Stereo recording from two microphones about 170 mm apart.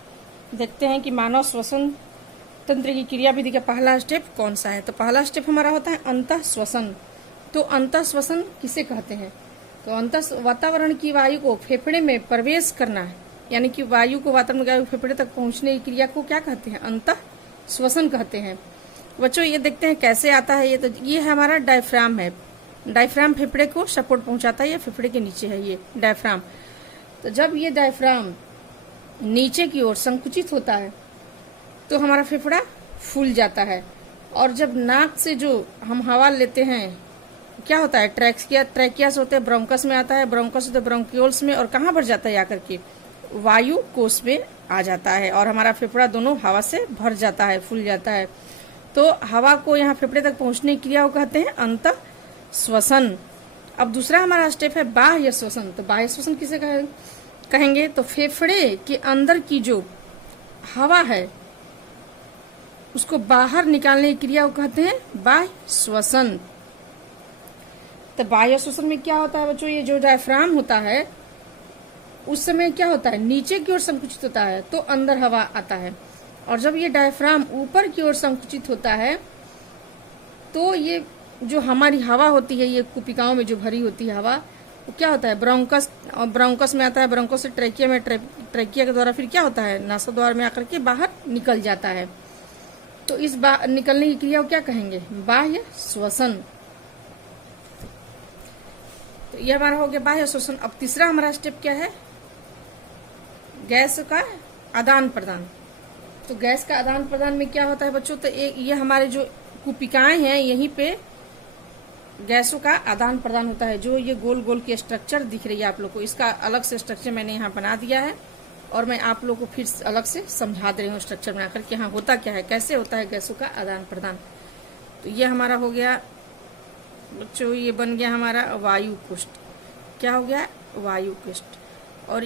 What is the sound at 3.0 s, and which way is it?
A woman's voice, 40° right (ahead or behind).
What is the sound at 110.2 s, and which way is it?
A woman's voice, 60° right (ahead or behind).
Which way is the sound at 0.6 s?
35° right (ahead or behind).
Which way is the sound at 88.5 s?
80° right.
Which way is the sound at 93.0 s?
65° right (ahead or behind).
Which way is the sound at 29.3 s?
60° right (ahead or behind).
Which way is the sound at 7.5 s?
65° right (ahead or behind).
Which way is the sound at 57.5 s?
75° right (ahead or behind).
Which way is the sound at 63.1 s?
75° right (ahead or behind).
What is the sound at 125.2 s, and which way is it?
Speech, 80° right.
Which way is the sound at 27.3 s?
55° right (ahead or behind).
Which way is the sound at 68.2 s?
45° right (ahead or behind).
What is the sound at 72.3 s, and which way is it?
A woman's voice, 60° right (ahead or behind).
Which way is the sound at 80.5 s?
60° right (ahead or behind).